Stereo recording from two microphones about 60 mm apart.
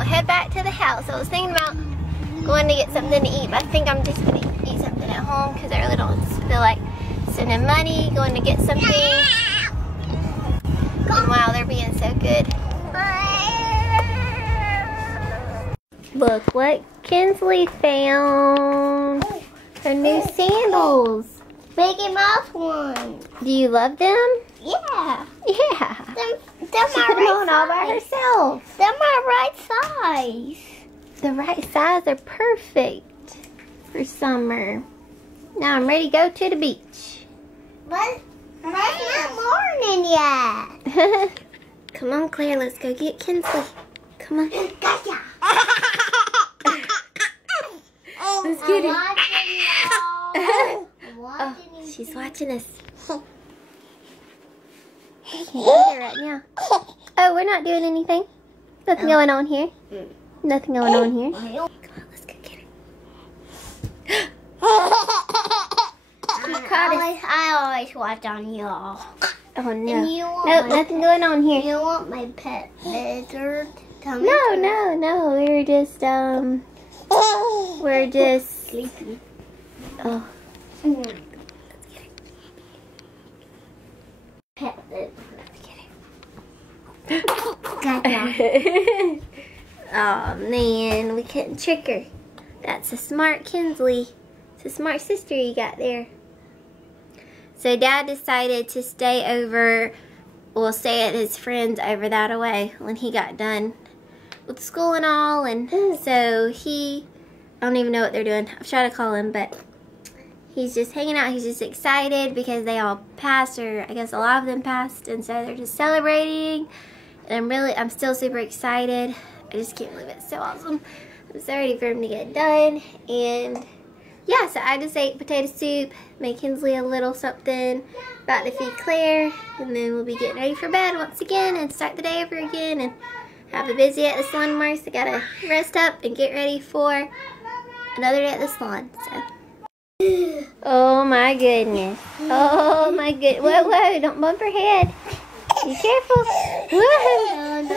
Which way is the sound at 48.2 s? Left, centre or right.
Centre.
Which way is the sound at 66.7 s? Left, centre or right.
Centre.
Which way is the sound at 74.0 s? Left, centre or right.
Centre.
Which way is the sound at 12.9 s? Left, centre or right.
Right.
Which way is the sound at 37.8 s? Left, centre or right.
Centre.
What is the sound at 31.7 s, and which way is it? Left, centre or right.
A child's voice, centre.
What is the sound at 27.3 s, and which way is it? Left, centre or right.
A woman's voice, left.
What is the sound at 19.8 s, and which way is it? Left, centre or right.
A woman's voice, left.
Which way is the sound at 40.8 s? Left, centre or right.
Left.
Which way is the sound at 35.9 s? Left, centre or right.
Left.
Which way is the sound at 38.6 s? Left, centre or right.
Centre.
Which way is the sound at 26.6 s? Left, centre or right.
Centre.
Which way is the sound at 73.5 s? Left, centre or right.
Left.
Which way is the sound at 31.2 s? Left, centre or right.
Left.